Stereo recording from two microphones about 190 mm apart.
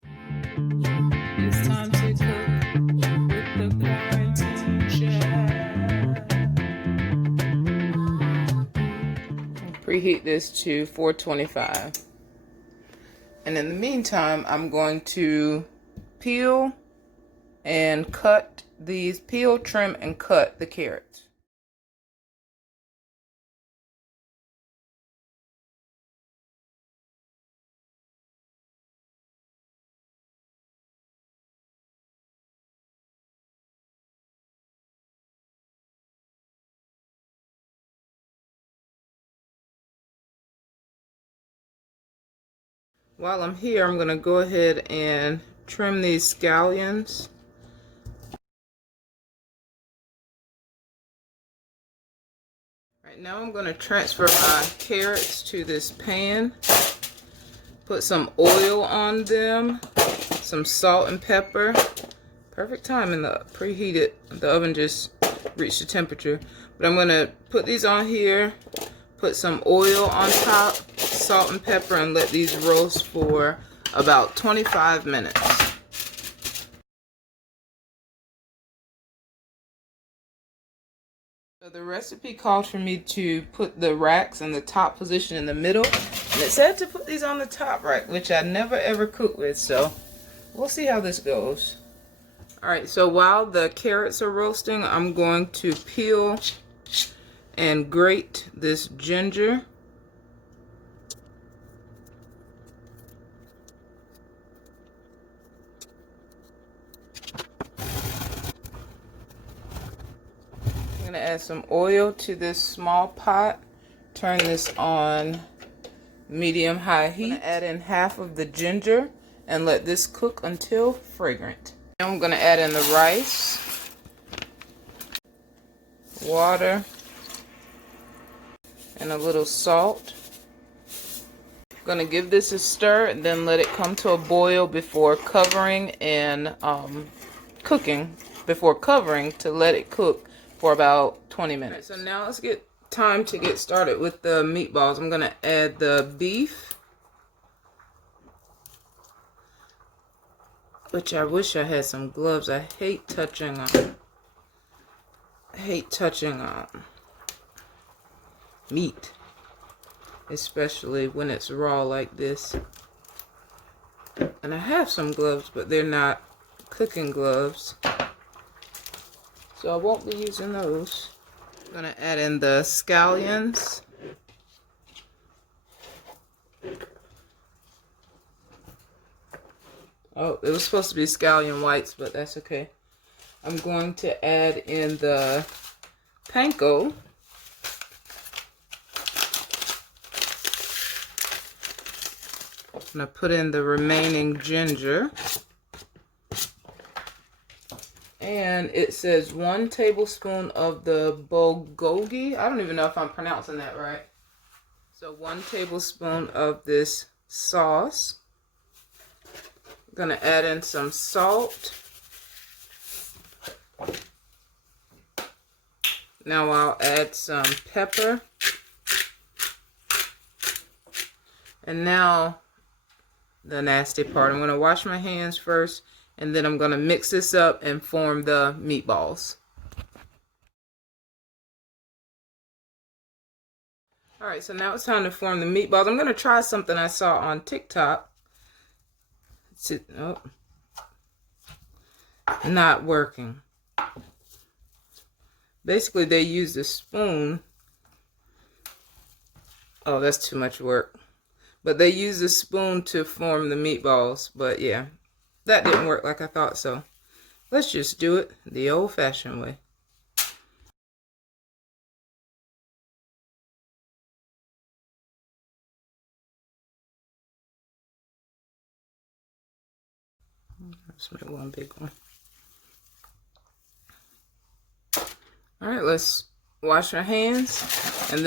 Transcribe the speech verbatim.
It's time to cook with the quarantine chef. Preheat this to four twenty-five. And in the meantime, I'm going to peel and cut these, peel, trim, and cut the carrots. While I'm here, I'm going to go ahead and trim these scallions. Right now I'm going to transfer my carrots to this pan. Put some oil on them, some salt and pepper. Perfect time in the preheated, the oven just reached the temperature. But I'm going to put these on here, put some oil on top, salt and pepper, and let these roast for about twenty-five minutes. So the recipe calls for me to put the racks in the top position in the middle, and it said to put these on the top rack, which I never ever cook with, so we'll see how this goes. Alright, so while the carrots are roasting, I'm going to peel and grate this ginger. I'm going to add some oil to this small pot. Turn this on medium-high heat. Add in half of the ginger and let this cook until fragrant. I'm going to add in the rice, water, and a little salt. I'm going to give this a stir and then let it come to a boil before covering and um, cooking. Before covering to let it cook for about twenty minutes. So now let's get time to get started with the meatballs. I'm going to add the beef, which I wish I had some gloves. I hate touching on. I hate touching on meat, especially when it's raw like this. And I have some gloves, but they're not cooking gloves, so I won't be using those. I'm going to add in the scallions. Oh, it was supposed to be scallion whites, but that's okay. I'm going to add in the panko. I'm going to put in the remaining ginger. And it says one tablespoon of the bulgogi. I don't even know if I'm pronouncing that right. So one tablespoon of this sauce. I'm going to add in some salt. Now I'll add some pepper. And now the nasty part. I'm going to wash my hands first, and then I'm going to mix this up and form the meatballs. Alright, so now it's time to form the meatballs. I'm going to try something I saw on TikTok. It's oh, not working. Basically, they use a spoon. Oh, that's too much work. But they use a spoon to form the meatballs. But yeah, that didn't work like I thought, so let's just do it the old-fashioned way. Let's make one big one. All right, let's wash our hands and then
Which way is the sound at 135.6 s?
Centre (ahead or behind).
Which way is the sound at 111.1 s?
5° right (ahead or behind).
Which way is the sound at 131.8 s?
Centre (ahead or behind).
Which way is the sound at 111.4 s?
5° right (ahead or behind).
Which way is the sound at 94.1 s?
75° left (ahead or behind).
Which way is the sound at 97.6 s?
75° left (ahead or behind).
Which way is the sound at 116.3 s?
Centre (ahead or behind).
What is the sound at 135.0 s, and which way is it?
Speech, 20° right (ahead or behind).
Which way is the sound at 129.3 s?
25° right (ahead or behind).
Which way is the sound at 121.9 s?
Centre (ahead or behind).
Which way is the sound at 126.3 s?
5° right (ahead or behind).